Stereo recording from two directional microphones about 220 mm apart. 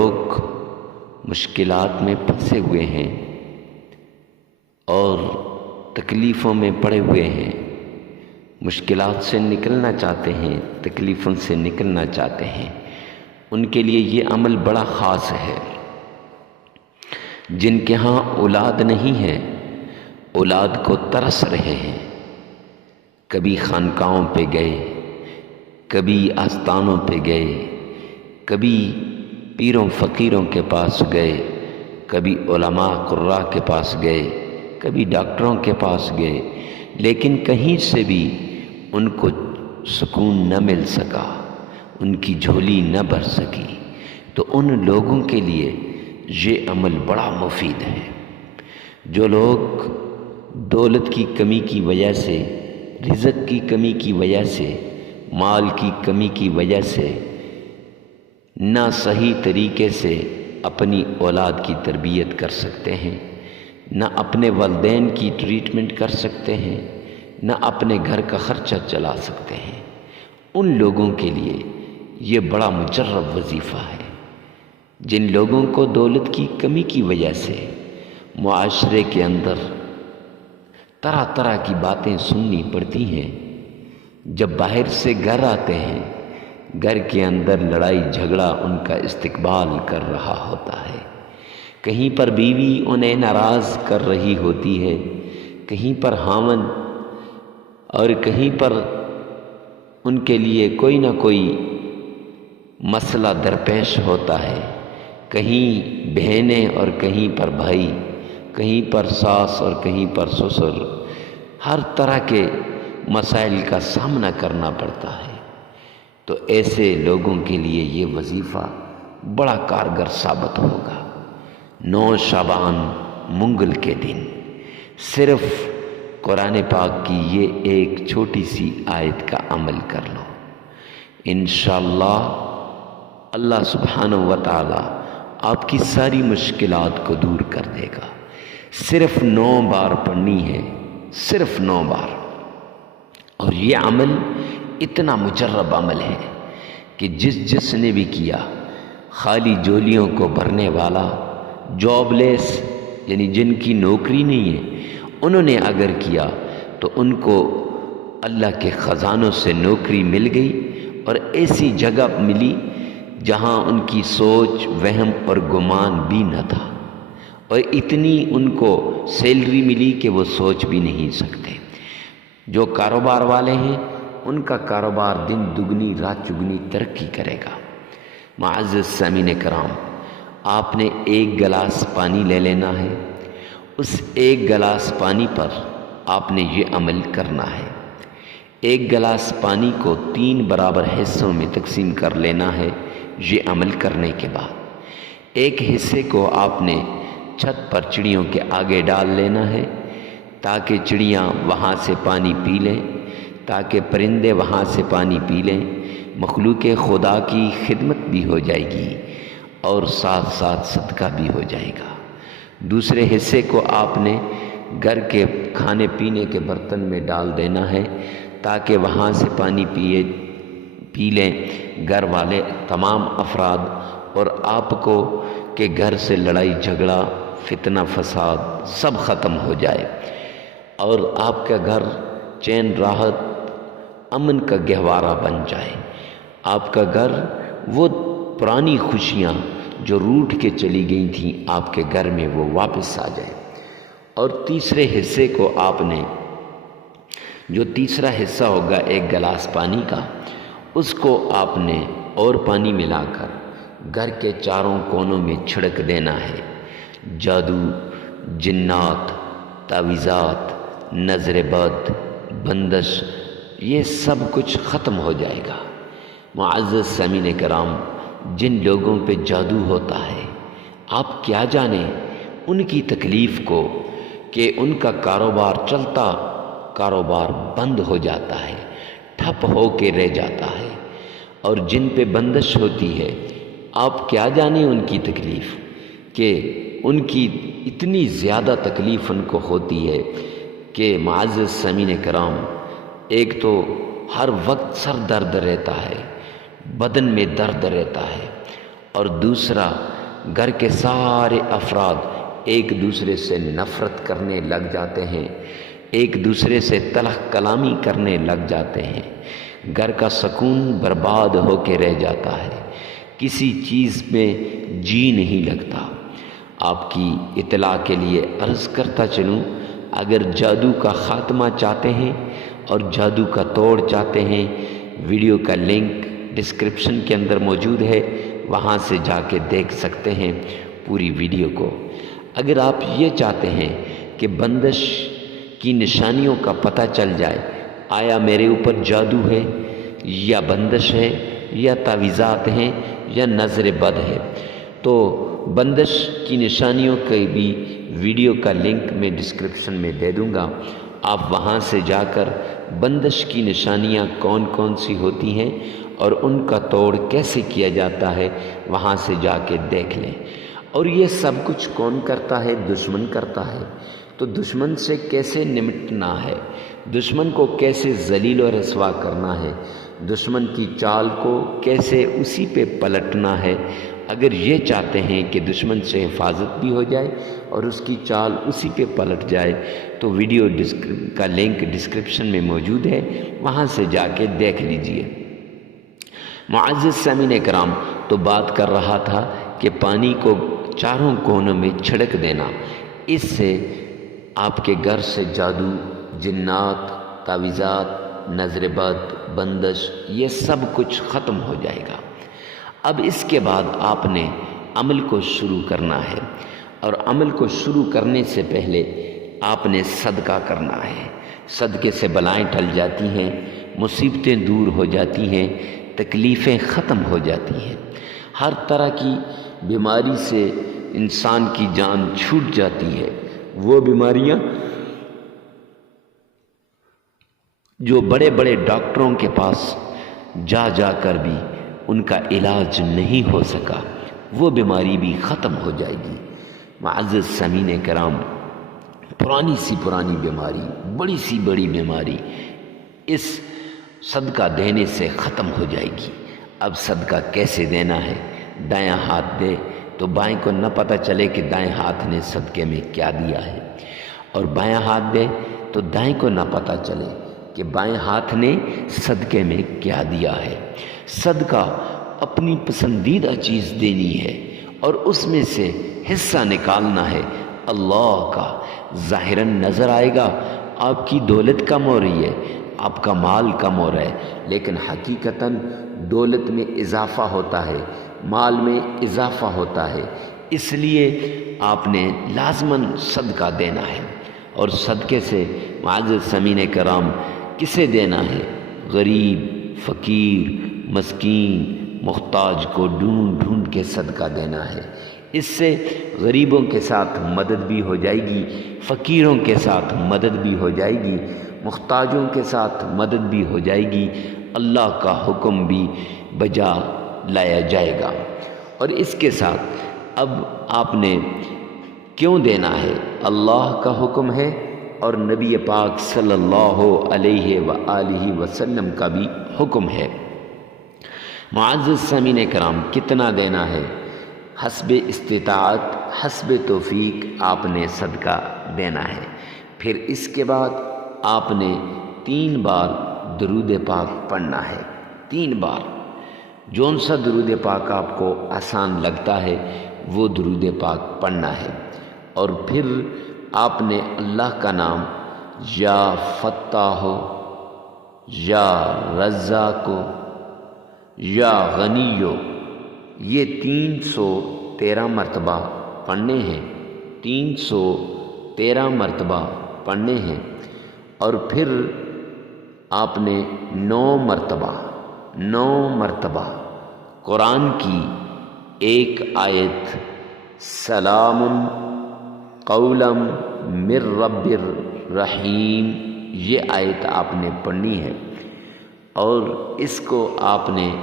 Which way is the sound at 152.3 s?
60° right (ahead or behind).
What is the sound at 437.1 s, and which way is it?
A man's voice, 40° right (ahead or behind).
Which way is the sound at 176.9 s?
45° right (ahead or behind).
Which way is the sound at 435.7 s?
20° right (ahead or behind).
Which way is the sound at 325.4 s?
30° right (ahead or behind).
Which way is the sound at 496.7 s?
10° right (ahead or behind).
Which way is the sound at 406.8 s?
45° right (ahead or behind).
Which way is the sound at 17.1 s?
40° right (ahead or behind).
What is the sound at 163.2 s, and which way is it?
A man's voice, 35° right (ahead or behind).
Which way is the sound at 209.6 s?
35° right (ahead or behind).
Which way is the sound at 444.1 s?
30° right (ahead or behind).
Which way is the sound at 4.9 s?
40° right (ahead or behind).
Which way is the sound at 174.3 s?
10° right (ahead or behind).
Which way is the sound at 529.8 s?
15° right (ahead or behind).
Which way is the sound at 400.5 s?
40° right (ahead or behind).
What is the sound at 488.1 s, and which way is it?
A man's voice, 25° right (ahead or behind).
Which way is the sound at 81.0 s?
30° right (ahead or behind).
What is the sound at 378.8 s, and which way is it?
Speech, 40° right (ahead or behind).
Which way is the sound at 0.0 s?
40° right (ahead or behind).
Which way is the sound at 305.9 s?
35° right (ahead or behind).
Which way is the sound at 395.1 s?
15° right (ahead or behind).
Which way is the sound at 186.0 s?
35° right (ahead or behind).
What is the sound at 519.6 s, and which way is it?
A man's voice, 35° right (ahead or behind).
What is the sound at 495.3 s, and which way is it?
A man's voice, 35° right (ahead or behind).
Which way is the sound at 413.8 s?
40° right (ahead or behind).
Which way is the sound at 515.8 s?
35° right (ahead or behind).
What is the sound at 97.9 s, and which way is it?
A man's voice, 30° right (ahead or behind).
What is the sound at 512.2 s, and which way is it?
A man's voice, 30° right (ahead or behind).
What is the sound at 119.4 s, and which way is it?
A man's voice, 35° right (ahead or behind).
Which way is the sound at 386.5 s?
35° right (ahead or behind).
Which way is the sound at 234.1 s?
30° right (ahead or behind).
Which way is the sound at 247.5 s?
40° right (ahead or behind).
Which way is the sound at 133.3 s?
35° right (ahead or behind).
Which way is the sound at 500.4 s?
15° right (ahead or behind).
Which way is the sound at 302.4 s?
30° right (ahead or behind).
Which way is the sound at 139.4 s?
35° right (ahead or behind).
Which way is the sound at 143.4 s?
40° right (ahead or behind).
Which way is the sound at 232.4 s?
30° right (ahead or behind).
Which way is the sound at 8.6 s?
40° right (ahead or behind).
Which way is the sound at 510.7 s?
30° right (ahead or behind).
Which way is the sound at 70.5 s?
35° right (ahead or behind).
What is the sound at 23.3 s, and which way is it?
A man's voice, 40° right (ahead or behind).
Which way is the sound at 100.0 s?
25° right (ahead or behind).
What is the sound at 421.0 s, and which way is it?
A man's voice, 40° right (ahead or behind).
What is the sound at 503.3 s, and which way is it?
A man's voice, 40° right (ahead or behind).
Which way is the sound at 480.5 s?
40° right (ahead or behind).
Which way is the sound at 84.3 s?
30° right (ahead or behind).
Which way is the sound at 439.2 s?
30° right (ahead or behind).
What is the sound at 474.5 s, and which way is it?
A man's voice, 15° right (ahead or behind).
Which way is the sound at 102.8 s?
30° right (ahead or behind).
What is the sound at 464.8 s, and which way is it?
A man's voice, 40° right (ahead or behind).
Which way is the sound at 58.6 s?
30° right (ahead or behind).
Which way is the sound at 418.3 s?
30° right (ahead or behind).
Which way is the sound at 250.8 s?
45° right (ahead or behind).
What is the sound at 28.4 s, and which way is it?
A man's voice, 35° right (ahead or behind).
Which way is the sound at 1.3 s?
35° right (ahead or behind).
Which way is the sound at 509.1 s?
35° right (ahead or behind).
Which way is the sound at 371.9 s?
40° right (ahead or behind).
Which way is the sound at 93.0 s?
25° right (ahead or behind).